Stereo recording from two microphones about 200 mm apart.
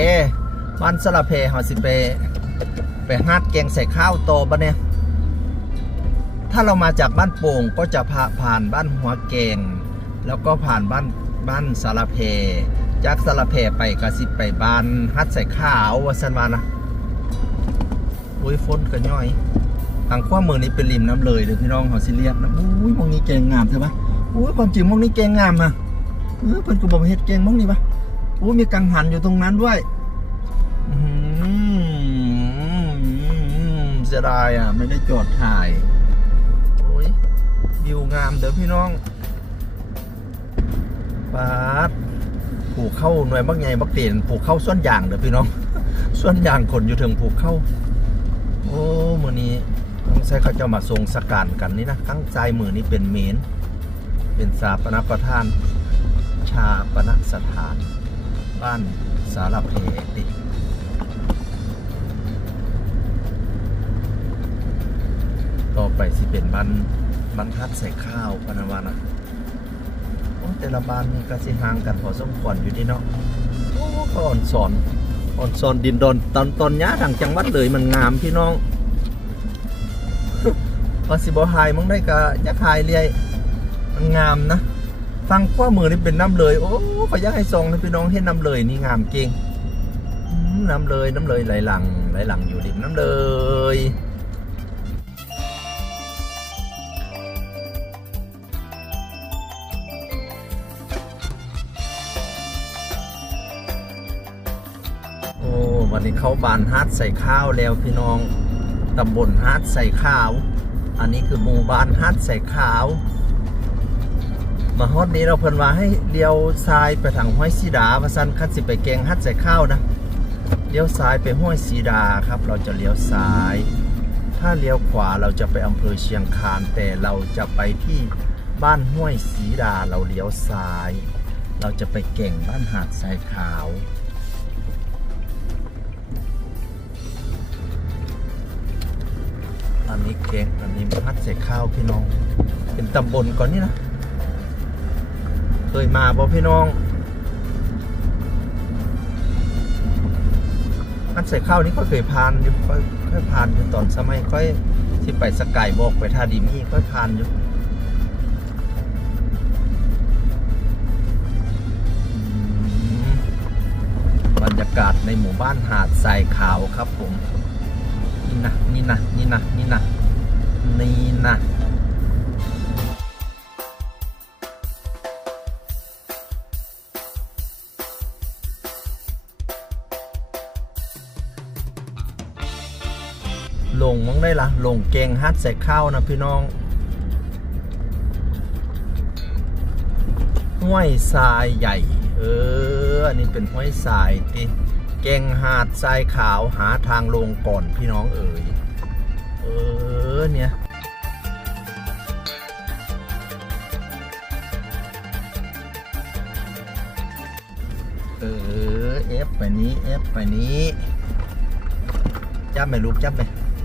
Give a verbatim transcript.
เอบ้านสระเพเฮาสิไปไปฮัดแกงใส่ข้าวโตบะเนี่ยถ้าเรามาจากบ้านโป่งก็จะผ่านบ้านหัวแกงแล้วก็ผ่านบ้านบ้านสระเพจากสระเพไปกระสิบไปบ้านฮัดใส่ข้าววสันวานะอุ้ยฝนกระย่อยทางขวามือนี้เป็นริมน้ำเลยเดี๋ยวพี่น้องหอซิเลียบนะอุ้ยมองนี้แกงงามใช่ปะอุ้ยความจริงมองนี้แกงงามนะเออเพิ่นก็บอกเฮ็ดแกงมองนี้ปะอุ้ยมีกังหันอยู่ตรงนั้นด้วยเสียดายอ่ะไม่ได้จอดถ่ายโอ้ยวิวงามเดี๋ยวพี่น้องปาดผูกเข้าหน่วยบักใหญ่บักเตียนผูกเข้าส่วนอย่างเดี๋ยวพี่น้องส่วนอย่างคนอยู่ถึงผูกเข้าโอ้มือนี้ต้องใช้เขาจะมาทรงสการกันนี่นะข้างซ้ายมือนี้เป็นเมนเป็นสถาปนประธานชาปนสถานบ้านสารเพติต่อไปสิเป็นบ้านบ้านฮัดใส่ข้าวพนาวานะแต่ละบ้านนี่ก็สิห่างกันพอสมควรอยู่ที่เนาะโอ้ก็อ่อนสอนอ่อนสอนดินดอนตอนตอนย้าทางจังหวัดเลยมันงามพี่น้องพอสิบหายมึงได้กะยักหายเรียมันงามนะฟังขว้ามือนี่เป็นน้ำเลยโอ้ขอยักให้ซองนะพี่น้องเห็นน้ำเลยนี่งามเก่งน้ำเลยน้ำเลยไหลหลังไหลหลังอยู่ริมน้ำเลยวันนี้เขาบานฮัดใส่ข้าวแล้วพี่น้องตำบลฮัดใส่ข้าวอันนี้คือหมู่บ้านฮัดใส่ข้าวมาฮอดนี้เราเพิ่นว่าให้เลี้ยวซ้ายไปทางห้วยสีดาพะซันคันสิไปแกงฮัดใส่ข้าวนะเลี้ยวซ้ายไปห้วยสีดาครับเราจะเลี้ยวซ้ายถ้าเลี้ยวขวาเราจะไปอำเภอเชียงคานแต่เราจะไปที่บ้านห้วยสีดาเราเลี้ยวซ้ายเราจะไปแกงบ้านหาดใส่ขาวอันนี้แกงอันนี้ฮัดใส่ข้าวพี่น้องเป็นตำบลก่อนนี่นะเคยมาบ่พี่น้องฮัดใส่ข้าวนี่ก็เคยผ่านอยู่ค่อยค่อยผ่านอยู่ตอนสมัยค่อยที่ไปสกายบอกไปทาดีมี่ค่อยผ่านอยู่บรรยากาศในหมู่บ้านหาดทรายขาวครับผมนี่นะนี่นะนี่นะนี่นะนี่นะลงมั้งได้ละลงแกงฮัดใส่ข้าวนะพี่น้องห้วยทรายใหญ่เอออันนี้เป็นห้วยทรายที่แกงหาดทรายขาวหาทางลงก่อนพี่น้องเอ๋ยเออเนี่ยเออเอฟไปนี้เอฟไปนี้จับไหมลูกจับไหม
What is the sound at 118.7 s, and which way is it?
Speech, 75° left (ahead or behind).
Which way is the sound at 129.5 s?
Centre (ahead or behind).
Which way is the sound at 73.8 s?
Centre (ahead or behind).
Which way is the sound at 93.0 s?
90° left.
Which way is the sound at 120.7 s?
5° left (ahead or behind).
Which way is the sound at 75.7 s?
Centre (ahead or behind).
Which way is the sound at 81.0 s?
Centre (ahead or behind).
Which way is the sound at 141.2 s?
5° right (ahead or behind).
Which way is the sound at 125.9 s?
Centre (ahead or behind).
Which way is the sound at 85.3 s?
5° left (ahead or behind).